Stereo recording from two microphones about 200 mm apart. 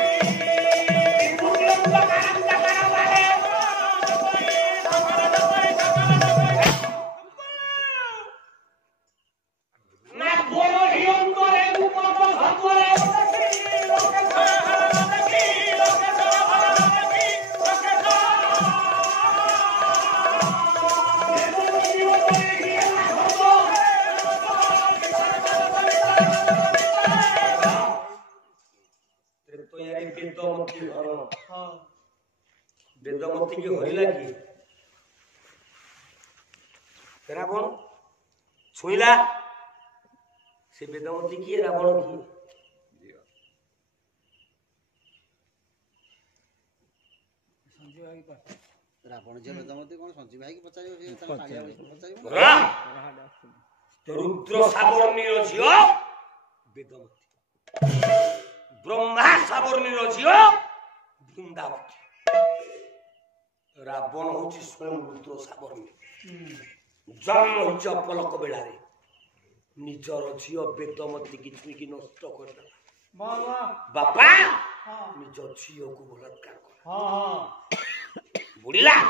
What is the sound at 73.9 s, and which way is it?
Speech, 10° left (ahead or behind).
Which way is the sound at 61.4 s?
Centre (ahead or behind).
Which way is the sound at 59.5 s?
Centre (ahead or behind).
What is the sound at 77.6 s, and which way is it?
Cough, 65° left (ahead or behind).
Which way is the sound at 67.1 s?
10° left (ahead or behind).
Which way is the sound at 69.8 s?
10° left (ahead or behind).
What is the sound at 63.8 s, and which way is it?
A man's voice, centre (ahead or behind).